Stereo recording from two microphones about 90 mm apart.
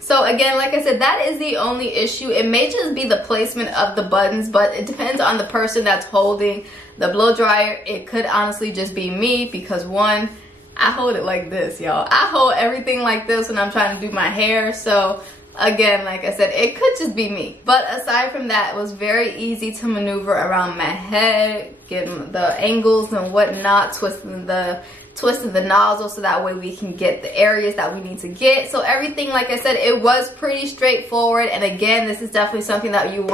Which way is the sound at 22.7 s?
15° left (ahead or behind).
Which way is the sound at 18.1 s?
Centre (ahead or behind).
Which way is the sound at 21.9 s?
15° right (ahead or behind).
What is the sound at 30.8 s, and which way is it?
A woman's voice, 5° right (ahead or behind).